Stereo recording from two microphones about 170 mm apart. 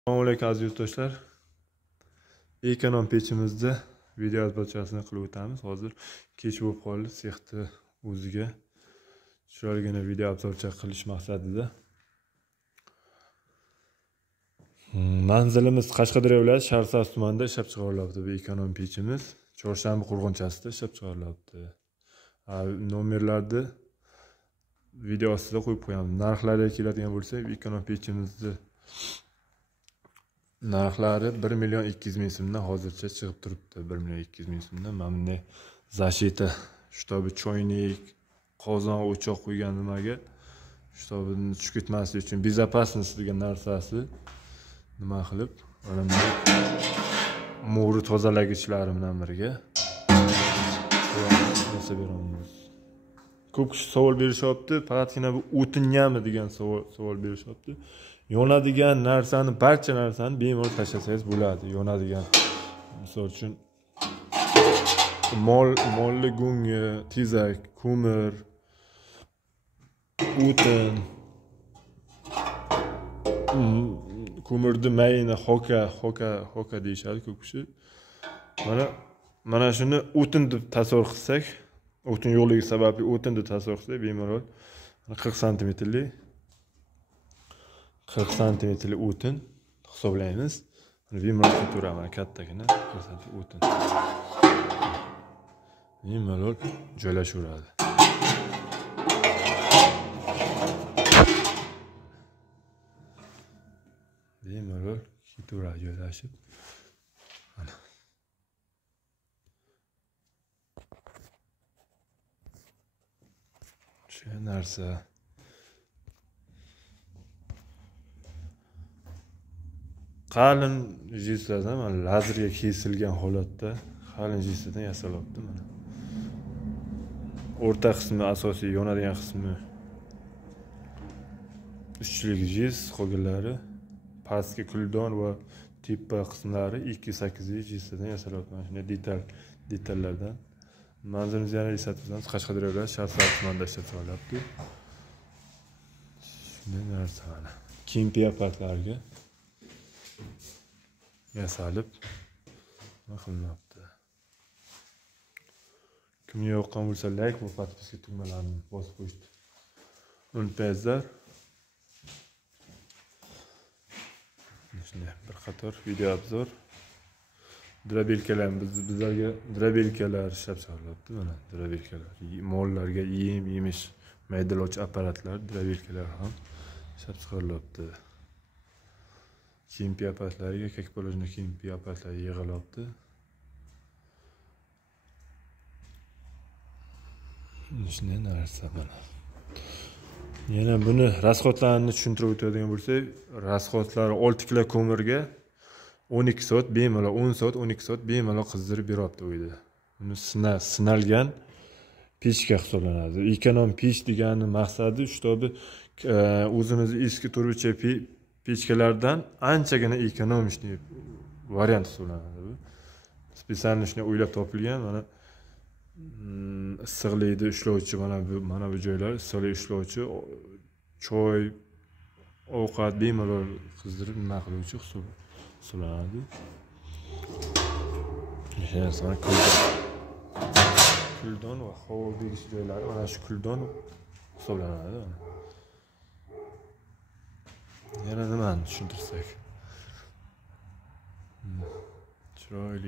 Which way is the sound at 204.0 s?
35° right (ahead or behind).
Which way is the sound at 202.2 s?
70° right (ahead or behind).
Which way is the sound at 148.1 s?
45° right (ahead or behind).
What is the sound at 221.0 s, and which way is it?
Speech, 15° right (ahead or behind).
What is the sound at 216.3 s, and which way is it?
Speech, 10° right (ahead or behind).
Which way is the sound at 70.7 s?
70° right (ahead or behind).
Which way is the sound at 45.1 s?
25° right (ahead or behind).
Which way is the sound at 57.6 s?
45° right (ahead or behind).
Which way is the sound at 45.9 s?
15° right (ahead or behind).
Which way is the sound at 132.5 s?
10° right (ahead or behind).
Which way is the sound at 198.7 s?
25° right (ahead or behind).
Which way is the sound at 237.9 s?
20° right (ahead or behind).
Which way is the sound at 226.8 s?
40° right (ahead or behind).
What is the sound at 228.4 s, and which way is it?
Speech, 40° right (ahead or behind).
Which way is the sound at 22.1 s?
30° right (ahead or behind).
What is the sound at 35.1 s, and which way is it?
Speech, 45° right (ahead or behind).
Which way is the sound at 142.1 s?
25° right (ahead or behind).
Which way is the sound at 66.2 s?
25° right (ahead or behind).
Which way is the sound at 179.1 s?
15° right (ahead or behind).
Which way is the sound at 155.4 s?
10° right (ahead or behind).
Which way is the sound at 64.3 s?
5° right (ahead or behind).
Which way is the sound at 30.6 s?
25° right (ahead or behind).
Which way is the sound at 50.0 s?
15° right (ahead or behind).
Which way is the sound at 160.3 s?
10° right (ahead or behind).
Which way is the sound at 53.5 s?
40° right (ahead or behind).